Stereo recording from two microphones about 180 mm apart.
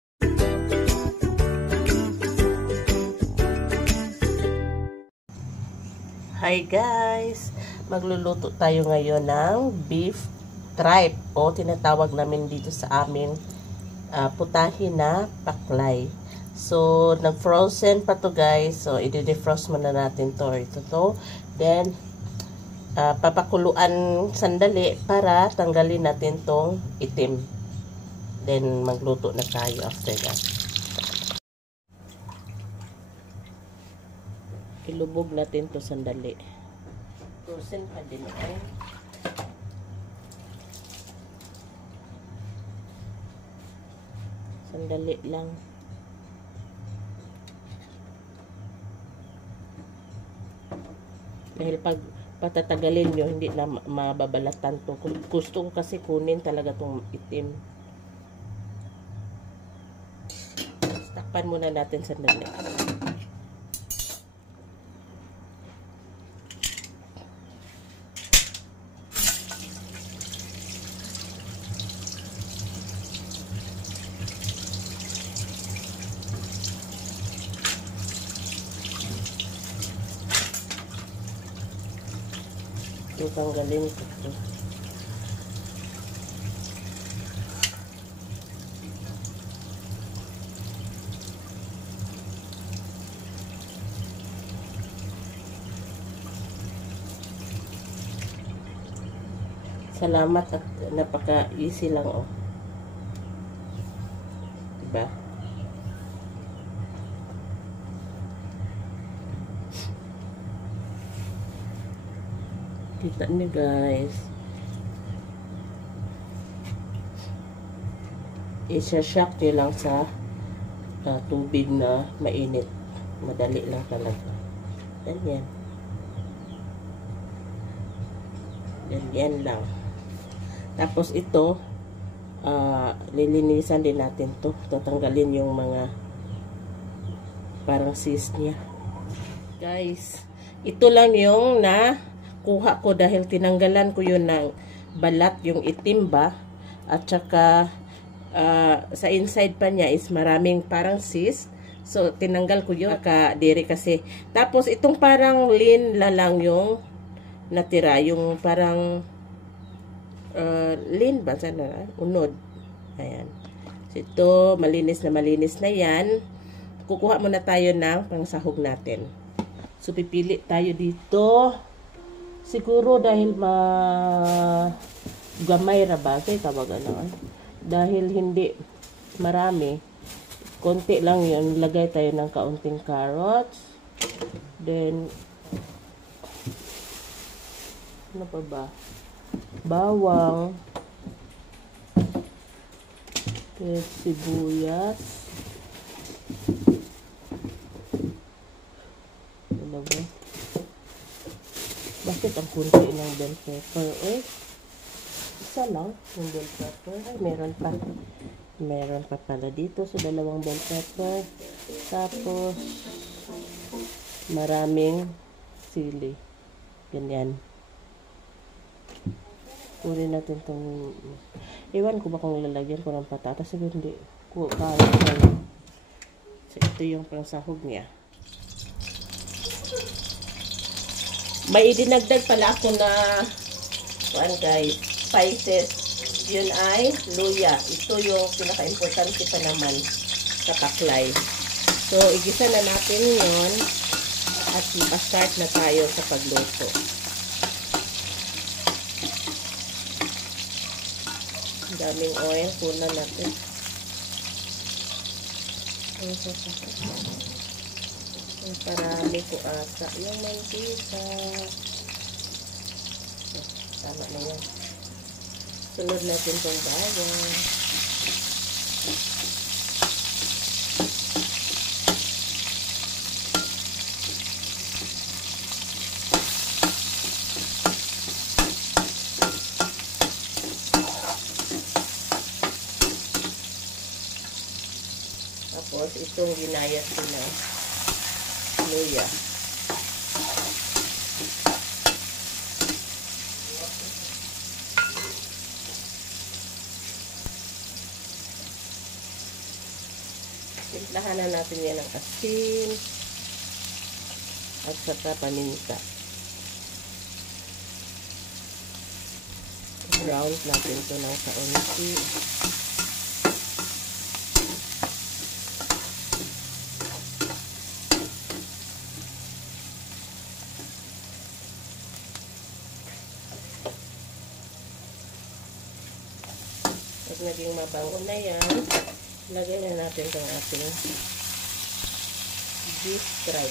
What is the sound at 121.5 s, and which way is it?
Speech, 60° left (ahead or behind).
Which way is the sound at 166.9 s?
55° left (ahead or behind).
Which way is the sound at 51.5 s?
55° right (ahead or behind).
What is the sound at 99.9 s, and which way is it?
Speech, 50° left (ahead or behind).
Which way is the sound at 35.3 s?
50° right (ahead or behind).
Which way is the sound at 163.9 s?
60° left (ahead or behind).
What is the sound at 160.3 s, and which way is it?
A woman's voice, 60° left (ahead or behind).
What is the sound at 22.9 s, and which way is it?
Speech, 5° left (ahead or behind).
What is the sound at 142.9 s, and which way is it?
A woman's voice, 60° left (ahead or behind).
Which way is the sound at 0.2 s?
Centre (ahead or behind).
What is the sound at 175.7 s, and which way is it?
Speech, 30° right (ahead or behind).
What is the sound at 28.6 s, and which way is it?
A woman's voice, 10° left (ahead or behind).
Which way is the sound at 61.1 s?
60° right (ahead or behind).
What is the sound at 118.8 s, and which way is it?
Speech, 55° left (ahead or behind).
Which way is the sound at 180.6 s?
35° right (ahead or behind).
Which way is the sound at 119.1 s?
55° left (ahead or behind).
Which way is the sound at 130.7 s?
70° left (ahead or behind).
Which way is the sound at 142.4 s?
65° left (ahead or behind).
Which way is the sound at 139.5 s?
75° left (ahead or behind).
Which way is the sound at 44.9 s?
55° right (ahead or behind).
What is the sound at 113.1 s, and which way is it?
Speech, 70° left (ahead or behind).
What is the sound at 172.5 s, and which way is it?
Speech, 20° right (ahead or behind).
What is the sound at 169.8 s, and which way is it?
Speech, 45° right (ahead or behind).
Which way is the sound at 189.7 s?
25° right (ahead or behind).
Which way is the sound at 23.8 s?
15° left (ahead or behind).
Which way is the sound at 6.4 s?
Centre (ahead or behind).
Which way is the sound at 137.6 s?
70° left (ahead or behind).